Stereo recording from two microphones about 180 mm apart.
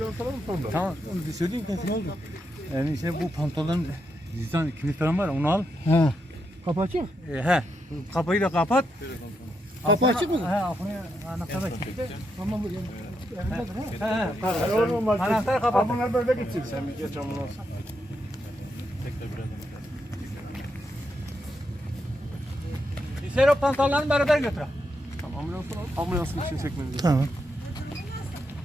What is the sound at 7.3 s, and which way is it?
Speech, 5° right (ahead or behind).